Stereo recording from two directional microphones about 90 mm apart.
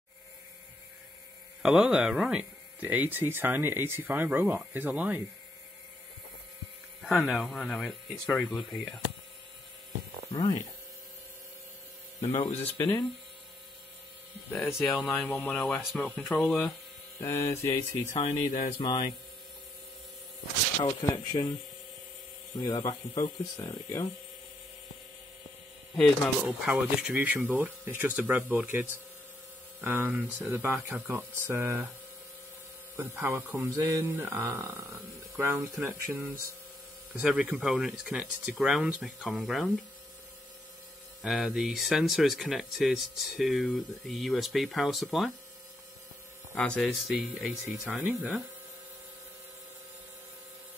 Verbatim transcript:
Hello there, right. The AT Tiny eighty-five robot is alive. I know, I know, it, it's very Blue Peter. Right. The motors are spinning. There's the L nine eleven O S motor controller. There's the AT Tiny. There's my power connection. Let me get that back in focus. There we go. Here's my little power distribution board. It's just a breadboard, kids. And at the back I've got uh, where the power comes in and ground connections, because every component is connected to ground to make a common ground. Uh, the sensor is connected to a U S B power supply, as is the AT Tiny there.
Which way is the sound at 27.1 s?
20° right (ahead or behind).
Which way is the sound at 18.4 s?
55° left (ahead or behind).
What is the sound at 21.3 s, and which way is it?
Speech, 60° left (ahead or behind).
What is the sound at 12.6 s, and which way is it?
Speech, 20° left (ahead or behind).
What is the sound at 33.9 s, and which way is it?
Speech, 30° right (ahead or behind).